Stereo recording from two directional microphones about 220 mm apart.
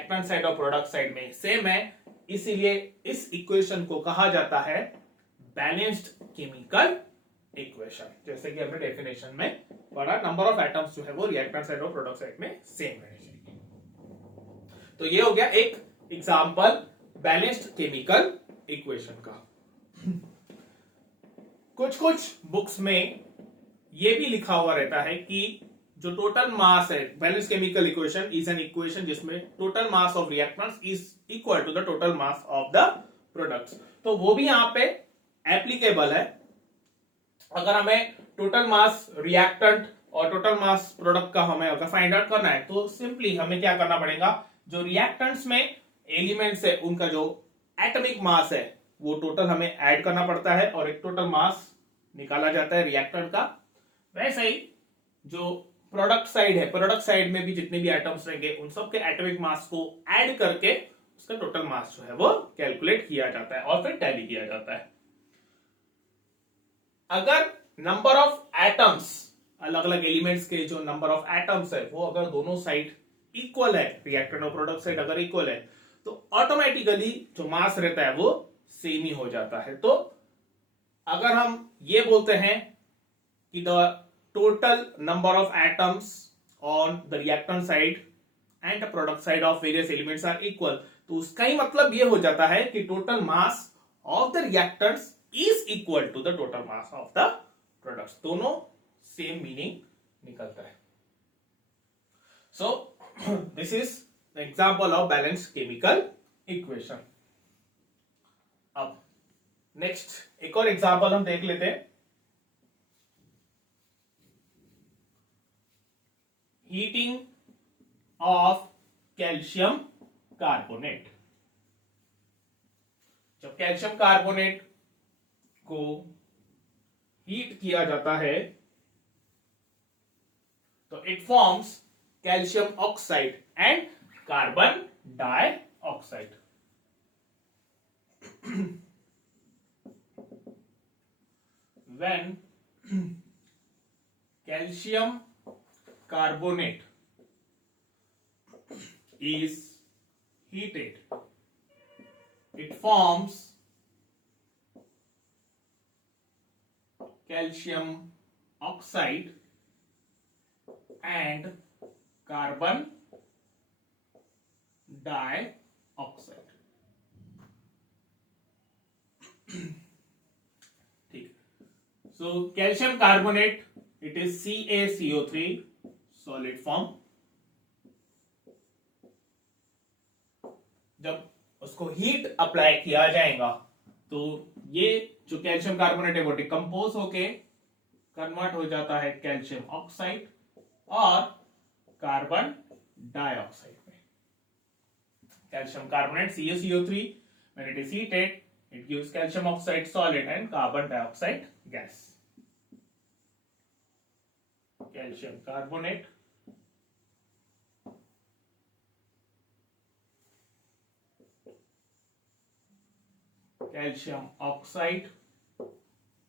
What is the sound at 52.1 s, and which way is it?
Speech, 15° right (ahead or behind).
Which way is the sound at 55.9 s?
10° right (ahead or behind).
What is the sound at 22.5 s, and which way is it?
Speech, 10° right (ahead or behind).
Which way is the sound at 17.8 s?
15° right (ahead or behind).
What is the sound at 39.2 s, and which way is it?
Speech, 10° right (ahead or behind).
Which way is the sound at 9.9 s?
20° right (ahead or behind).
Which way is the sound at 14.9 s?
15° right (ahead or behind).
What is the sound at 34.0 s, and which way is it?
Speech, 10° right (ahead or behind).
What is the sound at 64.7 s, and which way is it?
Speech, 5° right (ahead or behind).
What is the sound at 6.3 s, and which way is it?
Speech, 10° right (ahead or behind).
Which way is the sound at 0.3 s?
Centre (ahead or behind).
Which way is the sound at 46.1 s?
10° right (ahead or behind).